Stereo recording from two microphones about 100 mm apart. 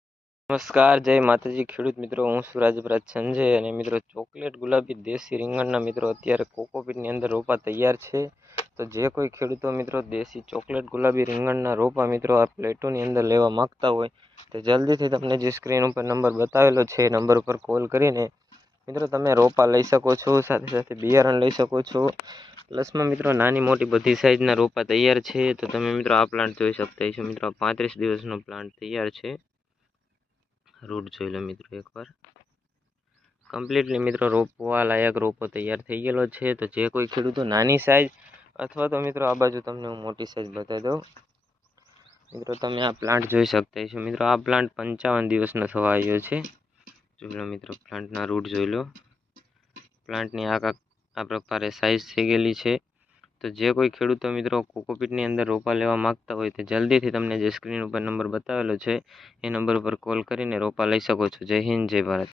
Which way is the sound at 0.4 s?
10° right (ahead or behind).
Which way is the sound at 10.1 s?
5° right (ahead or behind).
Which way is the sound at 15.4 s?
30° right (ahead or behind).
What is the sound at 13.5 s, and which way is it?
Speech, 50° right (ahead or behind).